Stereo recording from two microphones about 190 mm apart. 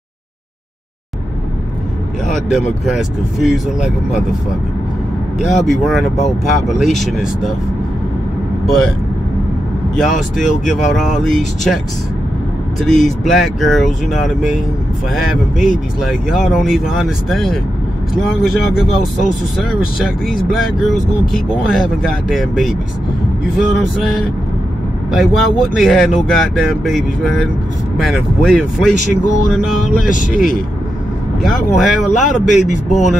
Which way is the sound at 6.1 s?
40° left (ahead or behind).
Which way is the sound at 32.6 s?
40° left (ahead or behind).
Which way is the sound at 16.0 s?
Centre (ahead or behind).